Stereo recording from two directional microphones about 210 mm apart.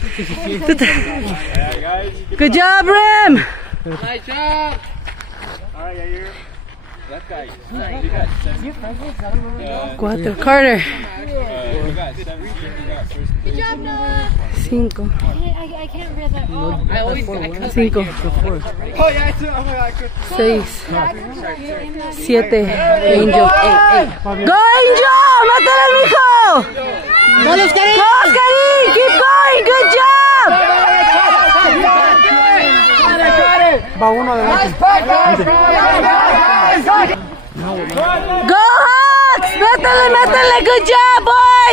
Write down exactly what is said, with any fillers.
Good job, Rim. Nice job. All right, you're left guy. Nine. You got seven. Uh, Cuatro. Carter. Uh, you got seven. You got first. Good job, Noah. Cinco. I, I can't read that. Oh, I always. I Cinco. Four. Oh yeah, I took. Oh my God, I could. Seis. Siete. Angel. Eight. Go, Angel! Mátale, mijo! Vamos, Karim! Vamos, Karim! Keep going! Good job! Va uno adelante. Go, Hawks! Métele, métele! Good job, boys!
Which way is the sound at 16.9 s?
50° right (ahead or behind).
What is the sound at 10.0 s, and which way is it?
Speech, 5° left (ahead or behind).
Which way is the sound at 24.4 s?
15° right (ahead or behind).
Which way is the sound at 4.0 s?
50° right (ahead or behind).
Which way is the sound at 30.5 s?
30° right (ahead or behind).